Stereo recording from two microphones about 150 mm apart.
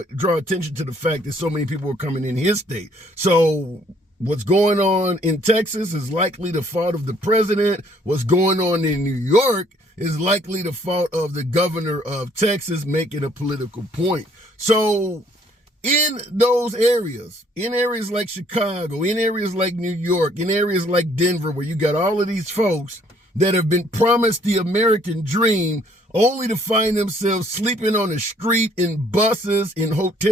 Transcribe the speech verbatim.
draw attention to the fact that so many people are coming in his state. So what's going on in Texas is likely the fault of the president. What's going on in New York is likely the fault of the governor of Texas making a political point. So in those areas, in areas like Chicago, in areas like New York, in areas like Denver, where you got all of these folks that have been promised the American dream only to find themselves sleeping on the street, in buses, in hotels,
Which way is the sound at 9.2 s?
50° right (ahead or behind).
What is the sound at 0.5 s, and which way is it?
Speech, 50° right (ahead or behind).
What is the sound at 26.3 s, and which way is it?
Speech, 50° right (ahead or behind).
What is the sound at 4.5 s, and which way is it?
Speech, 50° right (ahead or behind).